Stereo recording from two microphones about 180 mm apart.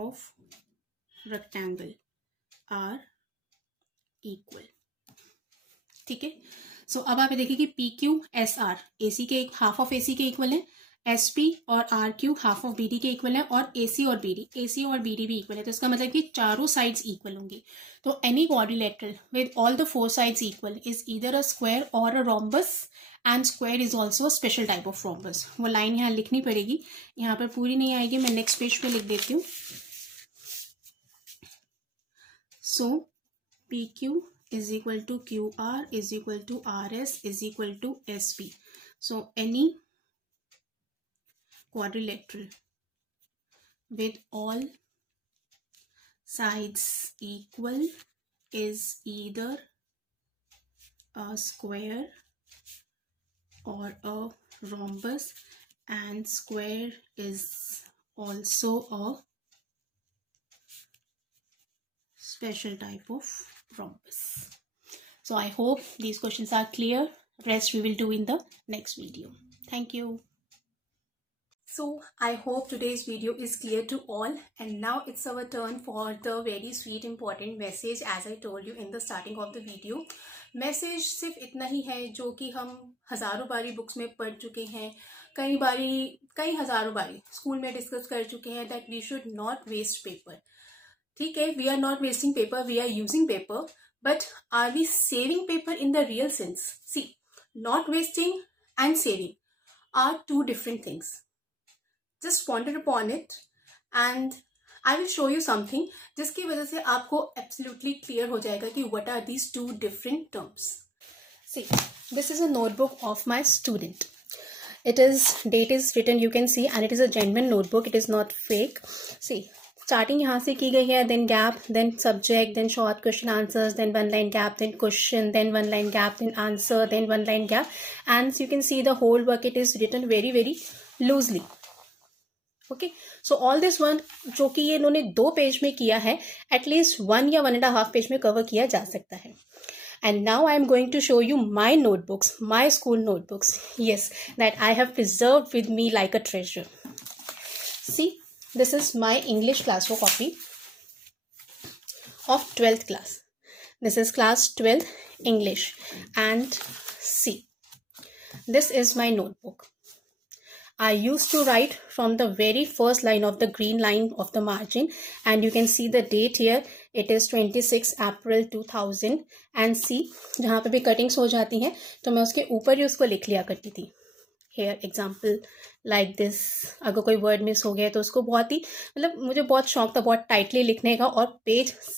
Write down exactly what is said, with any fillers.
of rectangle are equal. ठीक है, सो so, अब आप देखिए कि P Q S R A सी के हाफ ऑफ ए सी के इक्वल है, एस पी और are Q half of B D के इक्वल है, और ए सी और बी डी ए सी और बी डी भी इक्वल है. तो इसका मतलब कि चारों साइड्स इक्वल होंगी. तो any quadrilateral with all the four sides equal is either a square और a rhombus, and square is also a special type of rhombus. वो लाइन यहाँ लिखनी पड़ेगी, यहाँ पर पूरी नहीं आएगी, मैं नेक्स्ट पेज पे लिख देती हूँ. सो P Q is equal to Q R is equal to R S is equal to S P. So any quadrilateral with all sides equal is either a square or a rhombus, and square is also a special type of rhombus. So I hope these questions are clear. Rest we will do in the next video. Thank you. So I hope today's video is clear to all, and now it's our turn for the very sweet important message. As I told you in the starting of the video, message सिर्फ इतना ही है जो कि हम हज़ारों बारी books में पढ़ चुके हैं, कई बारी कई हज़ारों बारी स्कूल में डिस्कस कर चुके हैं, that we should not waste paper. ठीक है, we are not wasting paper, we are using paper, but are we saving paper in the real sense? See, not wasting and saving are two different things. Just ponder upon it and I will show you something जिसकी वजह से आपको absolutely clear हो जाएगा कि what are these two different terms. See, this is a notebook of my student. It is, date is written, you can see, and it is a genuine notebook, it is not fake. See, starting यहाँ से की गई है, then gap, then subject, then short question answers, then one line gap, then question, then one line gap, then answer, then one line gap, and you can see the whole work it is written very very loosely. Okay, so all this one जो कि ये इन्होंने दो page में किया है, at least one या one and half page में कवर किया जा सकता है. And now I am going to show you my notebooks, my school notebooks, yes, that I have preserved with me like a treasure. See, this is my English class four copy of twelfth class. This is class twelve English, and see, this is my notebook. I used to write from the very first line of the green line of the margin, and you can see the date here. It is twenty-sixth April two thousand, and see, जहाँ पे भी cuttings हो जाती हैं तो मैं उसके ऊपर ही उसको लिख लिया करती थी. Here example like this, अगर कोई वर्ड मिस हो गया तो उसको बहुत ही मतलब मुझे बहुत शौक था बहुत टाइटली लिखने का, और पेज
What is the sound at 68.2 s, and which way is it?
A woman's voice, 35° right (ahead or behind).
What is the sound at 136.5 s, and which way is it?
A woman's voice, 10° right (ahead or behind).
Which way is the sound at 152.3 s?
5° right (ahead or behind).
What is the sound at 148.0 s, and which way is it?
Speech, 20° right (ahead or behind).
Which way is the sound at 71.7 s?
10° left (ahead or behind).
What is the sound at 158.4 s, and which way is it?
A woman's voice, 5° right (ahead or behind).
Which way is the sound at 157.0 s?
5° right (ahead or behind).